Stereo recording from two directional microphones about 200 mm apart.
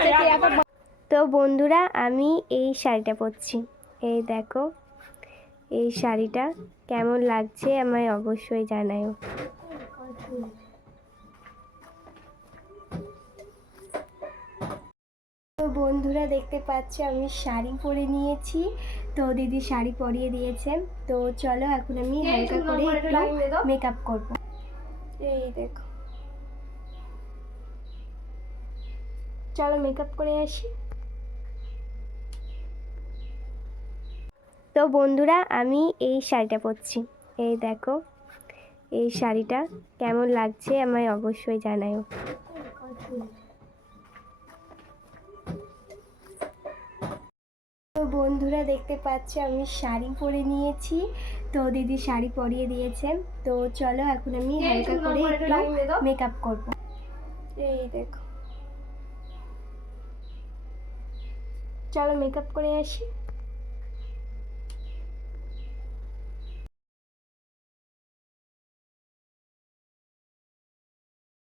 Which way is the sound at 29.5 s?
15° right (ahead or behind).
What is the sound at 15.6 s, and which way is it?
Speech, 15° right (ahead or behind).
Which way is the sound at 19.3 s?
55° right (ahead or behind).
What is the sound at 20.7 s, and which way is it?
A woman's voice, 15° right (ahead or behind).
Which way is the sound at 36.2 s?
5° left (ahead or behind).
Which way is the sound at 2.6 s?
5° left (ahead or behind).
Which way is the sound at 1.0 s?
10° left (ahead or behind).